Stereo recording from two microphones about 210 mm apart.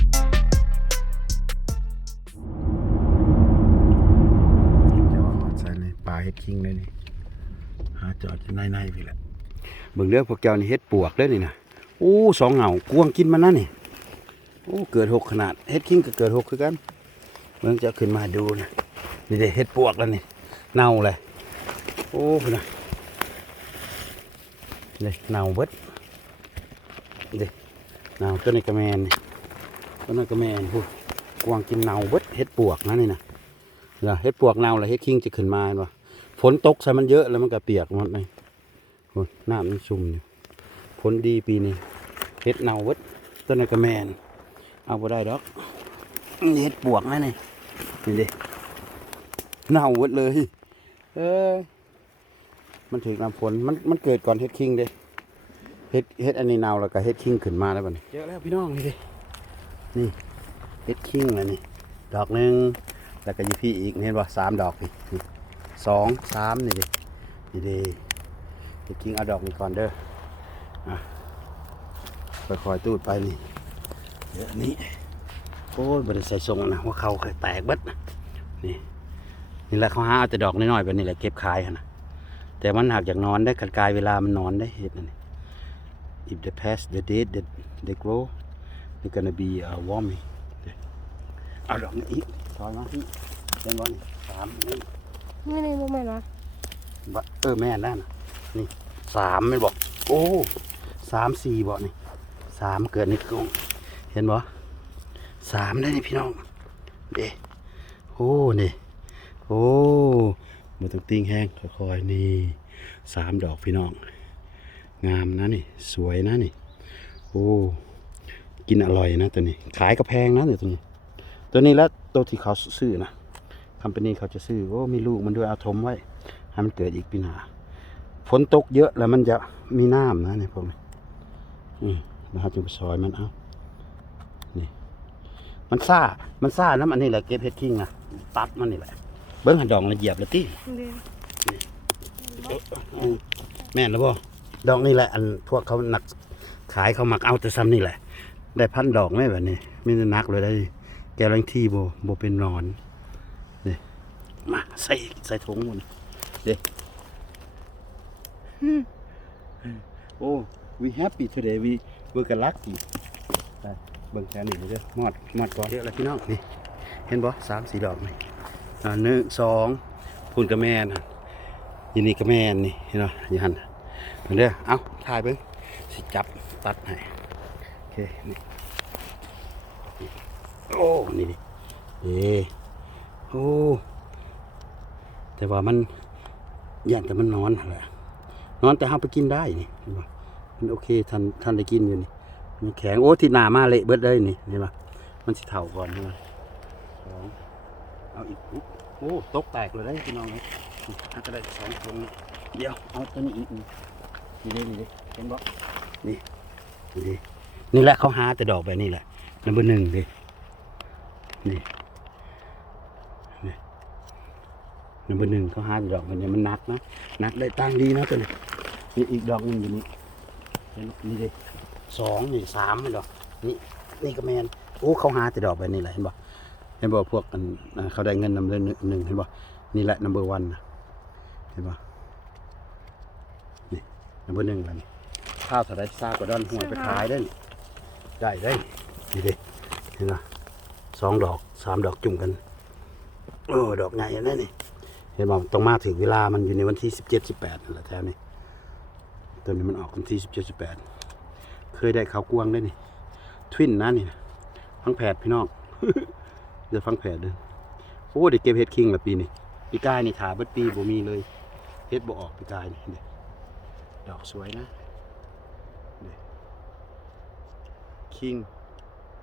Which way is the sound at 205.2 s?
25° right (ahead or behind).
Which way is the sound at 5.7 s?
10° right (ahead or behind).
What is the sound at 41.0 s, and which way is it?
Speech, 25° right (ahead or behind).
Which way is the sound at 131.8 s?
25° left (ahead or behind).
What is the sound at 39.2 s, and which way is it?
Speech, 20° right (ahead or behind).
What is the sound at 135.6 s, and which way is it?
Speech, 20° left (ahead or behind).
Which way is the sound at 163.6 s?
50° right (ahead or behind).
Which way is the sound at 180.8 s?
45° right (ahead or behind).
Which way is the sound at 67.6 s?
15° right (ahead or behind).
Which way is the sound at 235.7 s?
15° right (ahead or behind).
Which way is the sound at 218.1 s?
15° right (ahead or behind).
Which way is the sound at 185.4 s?
30° right (ahead or behind).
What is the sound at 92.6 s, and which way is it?
Speech, 15° right (ahead or behind).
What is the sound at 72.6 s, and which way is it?
Speech, 15° left (ahead or behind).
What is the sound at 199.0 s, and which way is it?
Speech, 15° right (ahead or behind).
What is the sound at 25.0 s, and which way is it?
Speech, 30° right (ahead or behind).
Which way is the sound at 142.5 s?
35° left (ahead or behind).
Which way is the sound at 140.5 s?
10° right (ahead or behind).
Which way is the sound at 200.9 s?
15° right (ahead or behind).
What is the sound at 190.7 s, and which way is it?
Speech, 20° right (ahead or behind).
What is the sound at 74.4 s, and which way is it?
Speech, 35° left (ahead or behind).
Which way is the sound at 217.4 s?
50° right (ahead or behind).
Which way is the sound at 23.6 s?
65° right (ahead or behind).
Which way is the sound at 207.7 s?
25° right (ahead or behind).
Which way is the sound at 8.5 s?
15° right (ahead or behind).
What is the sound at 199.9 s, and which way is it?
Speech, 35° right (ahead or behind).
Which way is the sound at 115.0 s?
45° left (ahead or behind).